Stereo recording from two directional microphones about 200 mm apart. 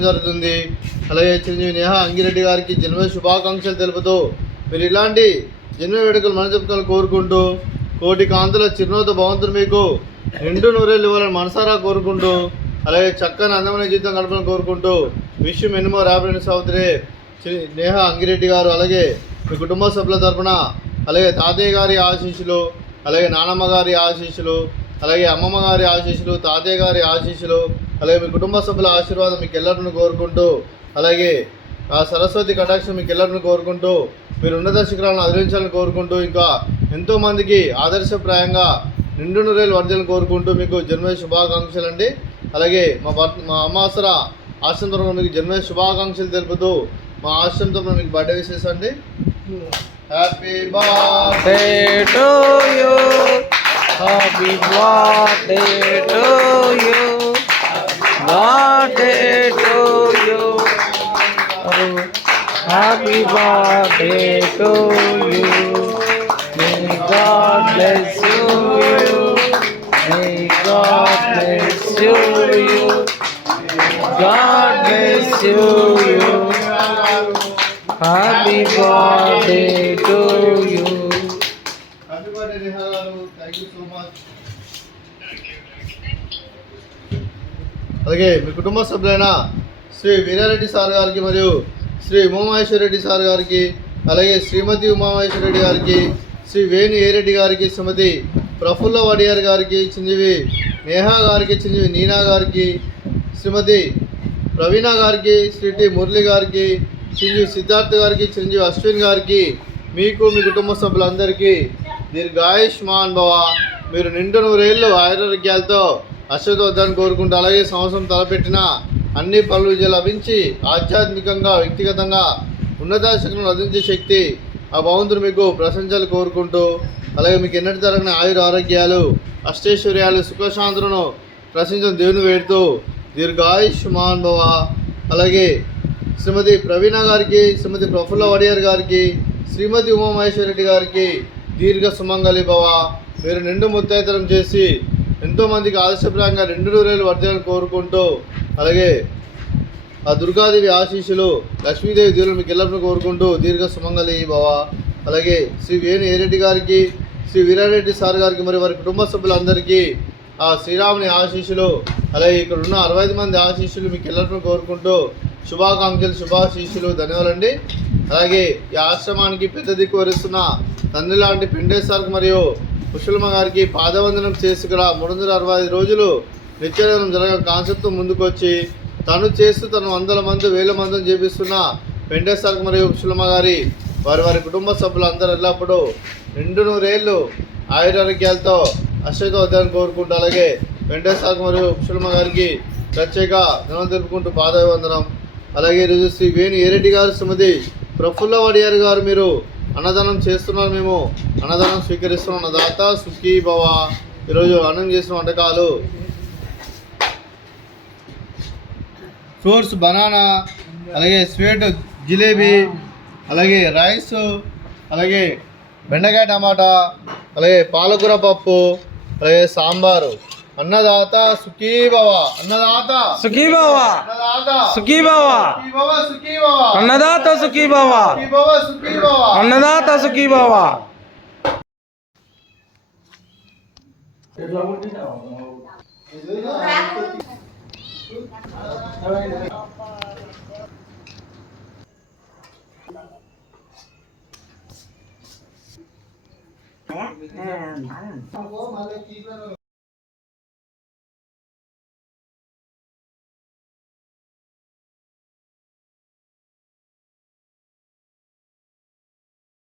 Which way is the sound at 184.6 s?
20° right (ahead or behind).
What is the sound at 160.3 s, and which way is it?
A man's voice, 15° right (ahead or behind).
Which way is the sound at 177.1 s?
20° right (ahead or behind).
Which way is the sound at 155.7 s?
45° right (ahead or behind).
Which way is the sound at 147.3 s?
20° right (ahead or behind).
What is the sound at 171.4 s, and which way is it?
A man's voice, 45° right (ahead or behind).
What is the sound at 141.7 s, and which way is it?
A man's voice, 20° right (ahead or behind).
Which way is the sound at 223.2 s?
15° left (ahead or behind).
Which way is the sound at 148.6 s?
45° right (ahead or behind).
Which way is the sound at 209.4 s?
65° right (ahead or behind).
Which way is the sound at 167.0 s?
20° right (ahead or behind).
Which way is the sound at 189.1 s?
25° right (ahead or behind).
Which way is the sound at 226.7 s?
5° left (ahead or behind).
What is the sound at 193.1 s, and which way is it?
A man's voice, 20° right (ahead or behind).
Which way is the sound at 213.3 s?
45° right (ahead or behind).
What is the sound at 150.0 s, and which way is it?
A man's voice, 25° right (ahead or behind).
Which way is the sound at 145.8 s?
20° right (ahead or behind).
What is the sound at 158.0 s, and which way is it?
A man's voice, 15° right (ahead or behind).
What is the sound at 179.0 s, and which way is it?
A man's voice, 20° right (ahead or behind).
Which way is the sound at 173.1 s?
20° right (ahead or behind).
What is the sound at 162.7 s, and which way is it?
A man's voice, 25° right (ahead or behind).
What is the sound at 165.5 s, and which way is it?
A man's voice, 20° right (ahead or behind).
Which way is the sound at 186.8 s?
15° right (ahead or behind).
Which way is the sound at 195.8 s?
20° right (ahead or behind).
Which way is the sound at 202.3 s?
20° right (ahead or behind).